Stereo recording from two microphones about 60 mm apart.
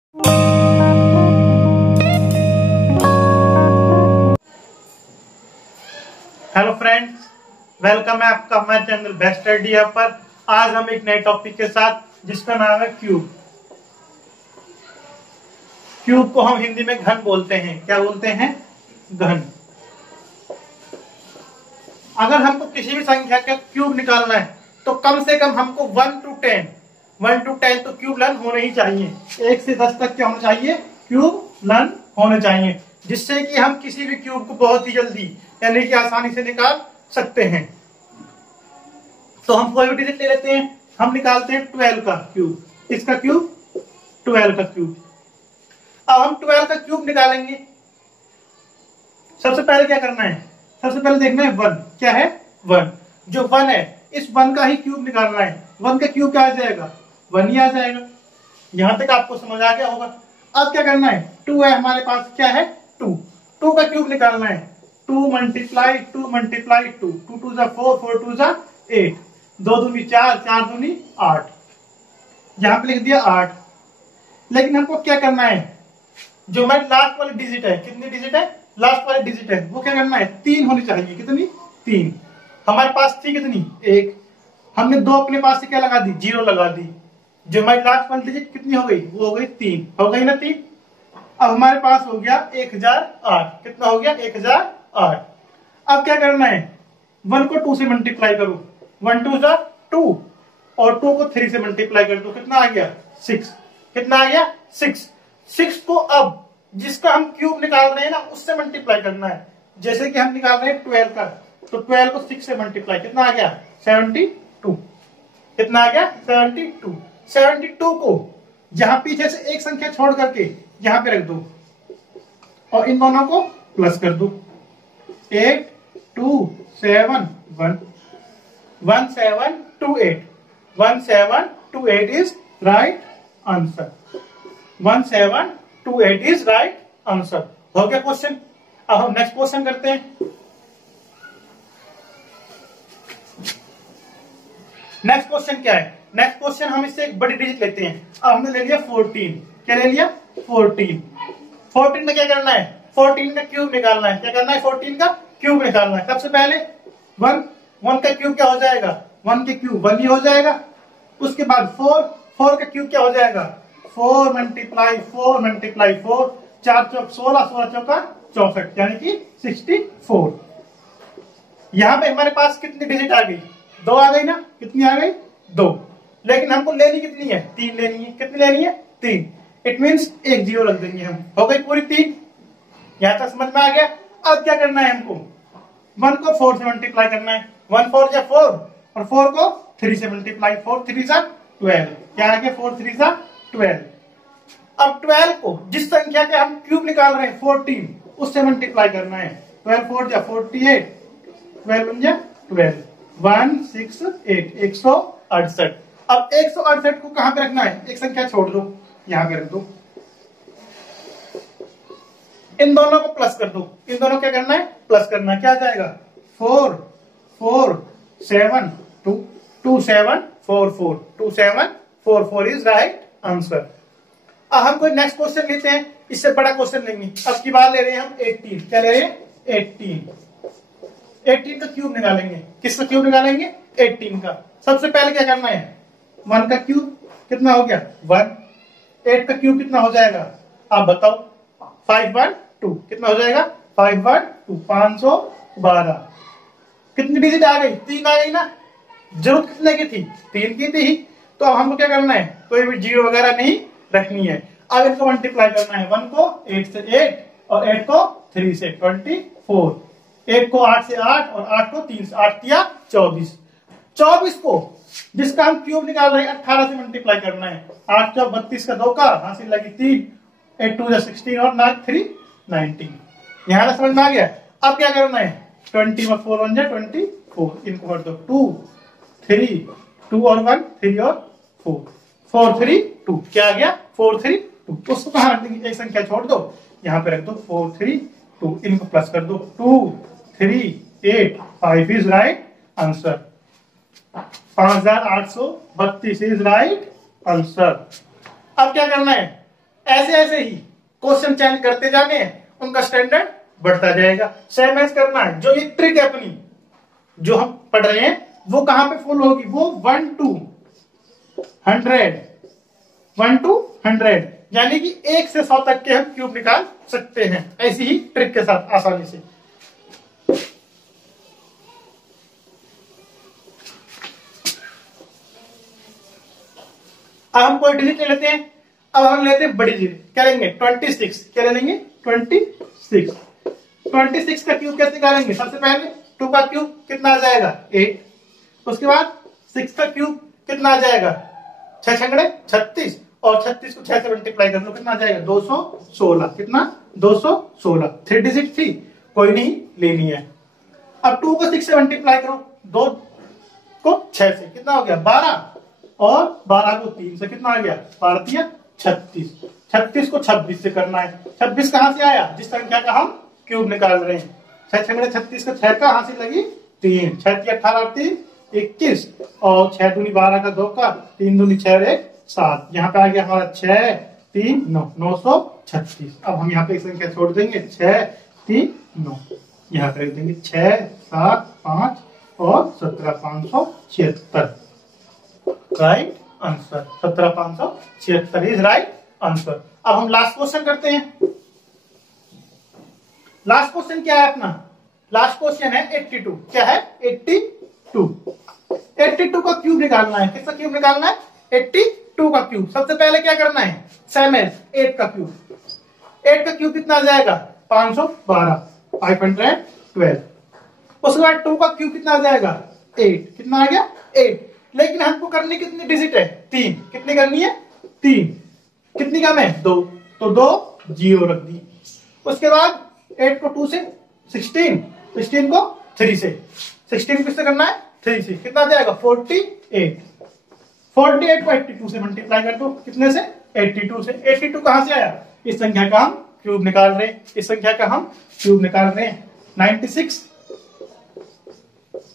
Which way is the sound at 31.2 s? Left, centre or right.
Centre.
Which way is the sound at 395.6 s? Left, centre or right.
Left.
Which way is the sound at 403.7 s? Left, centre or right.
Left.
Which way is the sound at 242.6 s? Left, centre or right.
Left.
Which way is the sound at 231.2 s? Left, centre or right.
Left.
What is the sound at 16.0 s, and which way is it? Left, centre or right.
A man's voice, centre.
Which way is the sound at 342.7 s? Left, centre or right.
Left.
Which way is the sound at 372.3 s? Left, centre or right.
Left.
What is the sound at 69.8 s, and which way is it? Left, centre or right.
A man's voice, left.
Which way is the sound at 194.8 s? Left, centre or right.
Left.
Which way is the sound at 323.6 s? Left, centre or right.
Left.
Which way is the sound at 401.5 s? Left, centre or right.
Left.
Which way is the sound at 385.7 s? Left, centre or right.
Left.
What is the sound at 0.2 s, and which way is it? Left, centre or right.
Music, centre.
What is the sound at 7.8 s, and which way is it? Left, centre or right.
A man's voice, centre.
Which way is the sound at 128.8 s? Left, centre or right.
Left.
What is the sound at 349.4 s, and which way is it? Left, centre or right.
Speech, left.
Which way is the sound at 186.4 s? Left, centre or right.
Left.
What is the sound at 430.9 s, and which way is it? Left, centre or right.
Speech, left.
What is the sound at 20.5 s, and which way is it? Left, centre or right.
Music, centre.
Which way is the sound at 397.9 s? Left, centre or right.
Left.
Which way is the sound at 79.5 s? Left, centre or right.
Left.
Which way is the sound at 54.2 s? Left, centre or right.
Left.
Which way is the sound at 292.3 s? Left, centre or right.
Centre.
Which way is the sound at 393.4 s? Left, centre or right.
Left.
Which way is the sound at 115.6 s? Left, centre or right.
Left.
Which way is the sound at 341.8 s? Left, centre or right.
Left.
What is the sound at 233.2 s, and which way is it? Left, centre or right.
Speech, left.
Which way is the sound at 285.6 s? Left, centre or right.
Left.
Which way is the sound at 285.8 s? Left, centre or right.
Left.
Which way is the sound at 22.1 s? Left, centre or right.
Left.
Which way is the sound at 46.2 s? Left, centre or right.
Left.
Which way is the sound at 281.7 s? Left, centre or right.
Centre.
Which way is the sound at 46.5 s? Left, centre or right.
Left.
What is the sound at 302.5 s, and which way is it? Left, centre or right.
Speech, left.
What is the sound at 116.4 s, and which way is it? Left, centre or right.
Speech, left.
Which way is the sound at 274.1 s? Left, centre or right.
Left.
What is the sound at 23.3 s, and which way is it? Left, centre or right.
Speech, left.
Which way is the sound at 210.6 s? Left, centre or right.
Left.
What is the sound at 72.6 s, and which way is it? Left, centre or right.
A man's voice, left.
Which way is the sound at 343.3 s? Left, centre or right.
Left.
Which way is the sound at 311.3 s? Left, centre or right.
Left.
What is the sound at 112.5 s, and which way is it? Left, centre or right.
A man's voice, left.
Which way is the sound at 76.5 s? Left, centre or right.
Left.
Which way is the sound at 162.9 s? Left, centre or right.
Left.